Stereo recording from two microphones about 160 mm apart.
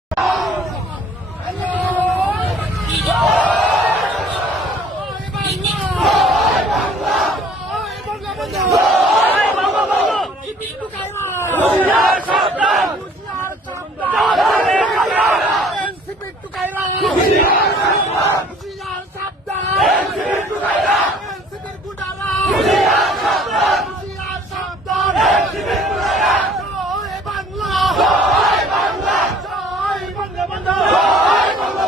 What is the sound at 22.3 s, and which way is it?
Battle cry, centre (ahead or behind).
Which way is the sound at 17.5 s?
90° left.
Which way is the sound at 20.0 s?
Centre (ahead or behind).